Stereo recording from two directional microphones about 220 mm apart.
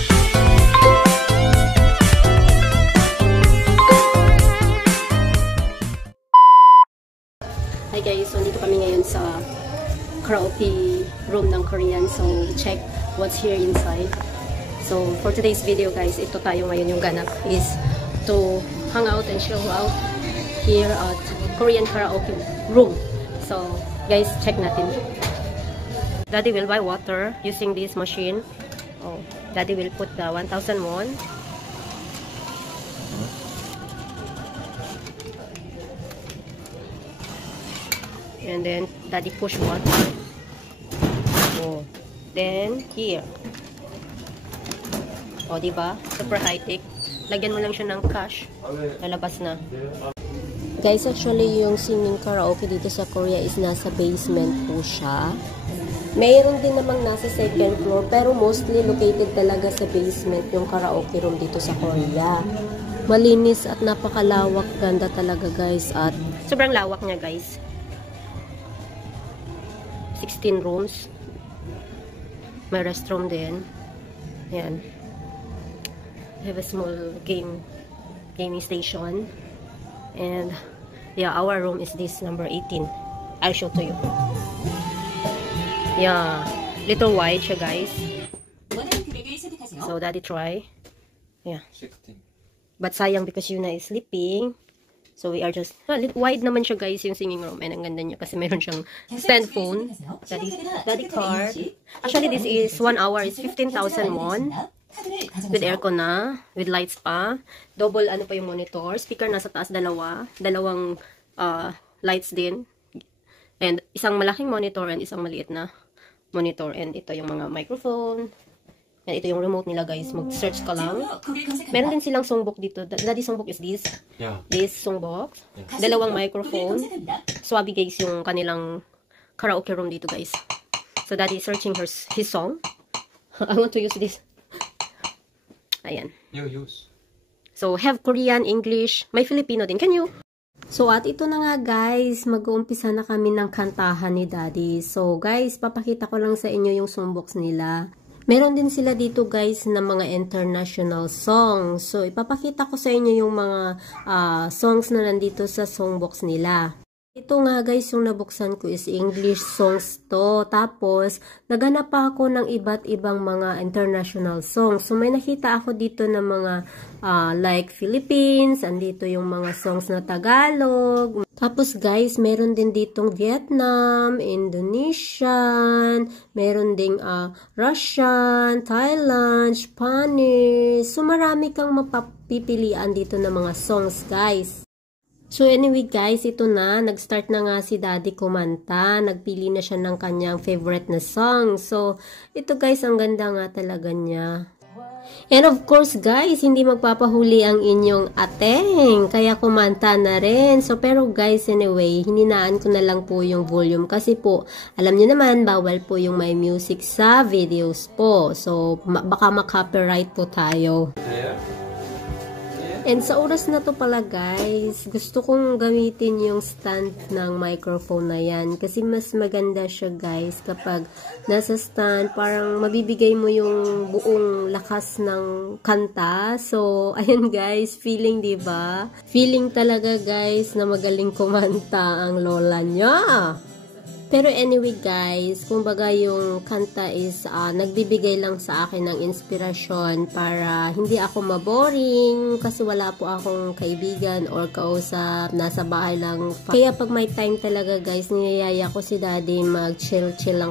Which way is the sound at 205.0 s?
15° left (ahead or behind).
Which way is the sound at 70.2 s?
5° right (ahead or behind).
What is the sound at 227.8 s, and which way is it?
Speech, 10° left (ahead or behind).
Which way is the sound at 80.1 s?
5° right (ahead or behind).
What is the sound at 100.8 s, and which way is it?
A woman's voice, 10° left (ahead or behind).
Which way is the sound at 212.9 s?
20° left (ahead or behind).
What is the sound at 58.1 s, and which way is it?
A woman's voice, 20° left (ahead or behind).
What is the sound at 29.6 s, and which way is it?
Speech, 5° right (ahead or behind).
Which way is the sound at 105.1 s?
10° right (ahead or behind).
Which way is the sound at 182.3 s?
15° left (ahead or behind).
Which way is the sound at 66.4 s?
10° right (ahead or behind).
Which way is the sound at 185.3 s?
25° left (ahead or behind).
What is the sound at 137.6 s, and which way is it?
Speech, 10° right (ahead or behind).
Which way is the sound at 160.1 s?
15° left (ahead or behind).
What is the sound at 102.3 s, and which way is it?
Speech, 15° right (ahead or behind).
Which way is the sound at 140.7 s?
20° left (ahead or behind).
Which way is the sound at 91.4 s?
10° right (ahead or behind).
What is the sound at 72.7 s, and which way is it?
Speech, 10° right (ahead or behind).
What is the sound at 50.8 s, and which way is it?
A woman's voice, 25° left (ahead or behind).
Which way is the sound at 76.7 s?
Centre (ahead or behind).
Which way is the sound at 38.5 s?
10° right (ahead or behind).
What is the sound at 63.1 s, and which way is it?
A woman's voice, 20° left (ahead or behind).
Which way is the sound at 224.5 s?
15° left (ahead or behind).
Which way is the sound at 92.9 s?
15° right (ahead or behind).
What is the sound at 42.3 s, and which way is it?
Speech, 5° right (ahead or behind).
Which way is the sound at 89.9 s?
5° right (ahead or behind).